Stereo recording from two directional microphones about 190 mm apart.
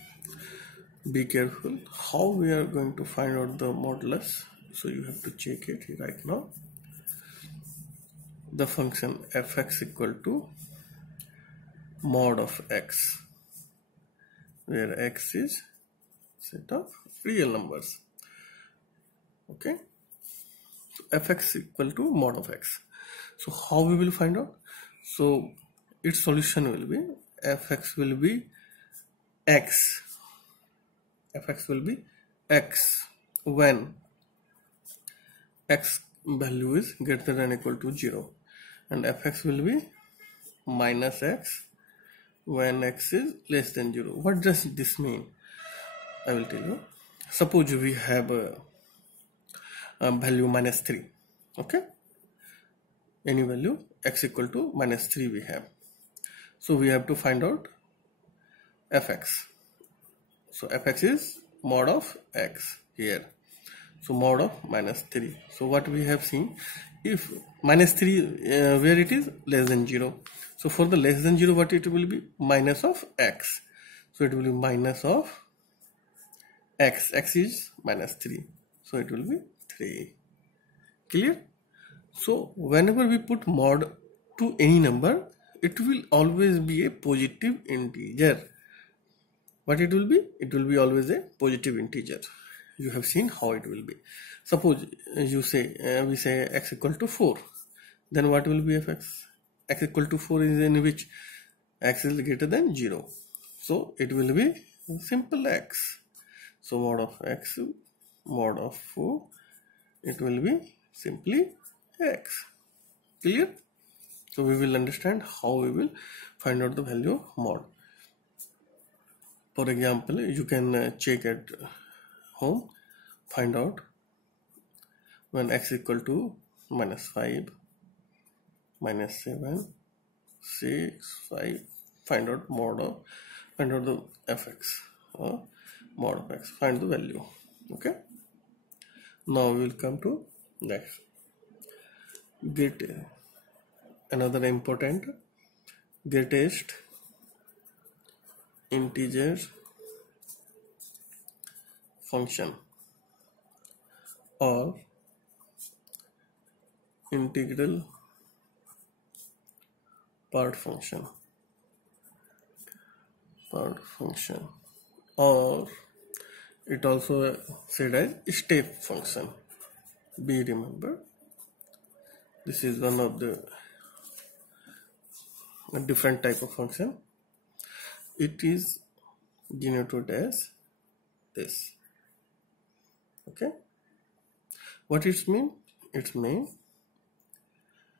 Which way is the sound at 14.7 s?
55° left (ahead or behind).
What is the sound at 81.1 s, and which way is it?
Speech, 60° left (ahead or behind).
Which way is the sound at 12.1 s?
55° left (ahead or behind).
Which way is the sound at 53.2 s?
55° left (ahead or behind).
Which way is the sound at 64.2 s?
55° left (ahead or behind).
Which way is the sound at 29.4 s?
55° left (ahead or behind).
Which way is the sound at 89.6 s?
55° left (ahead or behind).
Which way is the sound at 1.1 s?
55° left (ahead or behind).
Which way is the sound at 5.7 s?
55° left (ahead or behind).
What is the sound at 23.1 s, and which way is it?
Gasp, 55° left (ahead or behind).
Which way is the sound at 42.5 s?
55° left (ahead or behind).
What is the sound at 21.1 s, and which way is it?
Speech, 55° left (ahead or behind).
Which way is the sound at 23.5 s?
55° left (ahead or behind).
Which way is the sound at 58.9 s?
55° left (ahead or behind).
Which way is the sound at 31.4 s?
55° left (ahead or behind).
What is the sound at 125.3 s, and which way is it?
Speech, 55° left (ahead or behind).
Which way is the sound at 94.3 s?
55° left (ahead or behind).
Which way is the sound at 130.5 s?
55° left (ahead or behind).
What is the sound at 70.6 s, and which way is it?
Speech, 55° left (ahead or behind).